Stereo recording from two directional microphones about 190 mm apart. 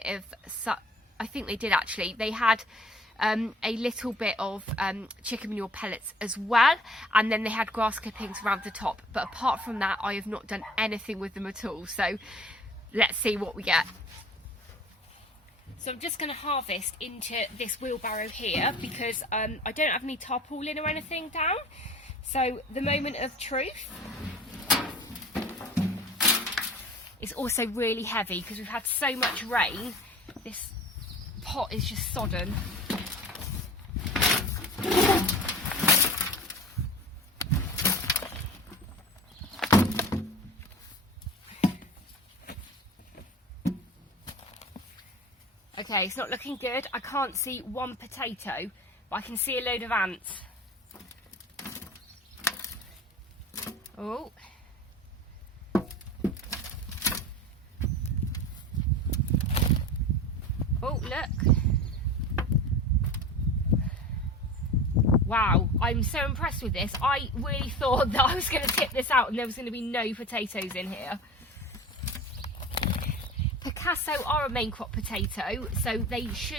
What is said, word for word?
of, I think they did actually, they had um, a little bit of um, chicken manure pellets as well, and then they had grass clippings around the top. But apart from that, I have not done anything with them at all. So let's see what we get. So I'm just going to harvest into this wheelbarrow here because um, I don't have any tarpaulin or anything down. So the moment of truth. It's also really heavy because we've had so much rain. This pot is just sodden. Okay, it's not looking good. I can't see one potato, but I can see a load of ants. Oh. Oh, look. Wow, I'm so impressed with this. I really thought that I was going to tip this out and there was going to be no potatoes in here. Picasso are a main crop potato, so they should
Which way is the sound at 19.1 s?
40° left (ahead or behind).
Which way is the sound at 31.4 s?
Centre (ahead or behind).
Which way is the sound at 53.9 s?
Centre (ahead or behind).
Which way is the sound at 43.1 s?
50° left (ahead or behind).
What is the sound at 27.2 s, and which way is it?
A woman's voice, 10° left (ahead or behind).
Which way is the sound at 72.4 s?
35° left (ahead or behind).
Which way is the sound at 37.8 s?
15° left (ahead or behind).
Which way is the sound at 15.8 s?
35° left (ahead or behind).